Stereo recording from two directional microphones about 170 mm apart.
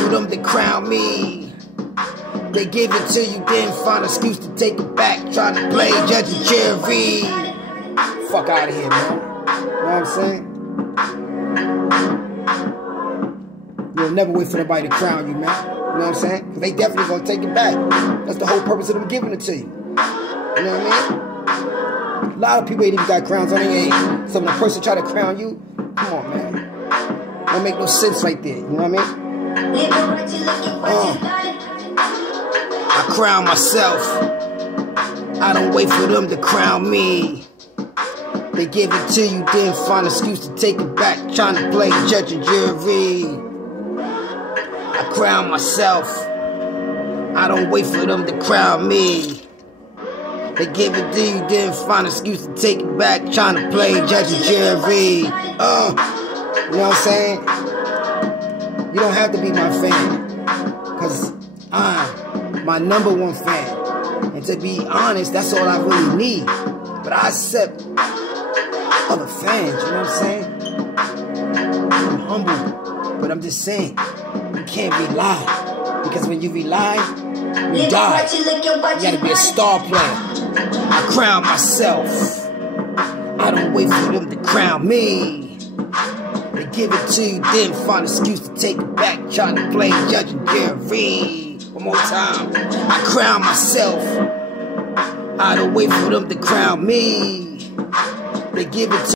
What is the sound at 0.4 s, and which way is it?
Speech, 25° right (ahead or behind).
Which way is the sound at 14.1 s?
30° right (ahead or behind).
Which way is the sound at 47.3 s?
20° right (ahead or behind).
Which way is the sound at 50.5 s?
40° right (ahead or behind).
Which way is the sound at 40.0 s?
25° right (ahead or behind).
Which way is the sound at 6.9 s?
60° right (ahead or behind).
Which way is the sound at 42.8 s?
55° right (ahead or behind).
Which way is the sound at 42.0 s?
30° right (ahead or behind).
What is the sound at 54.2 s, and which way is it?
Speech, 20° right (ahead or behind).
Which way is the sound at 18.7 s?
25° right (ahead or behind).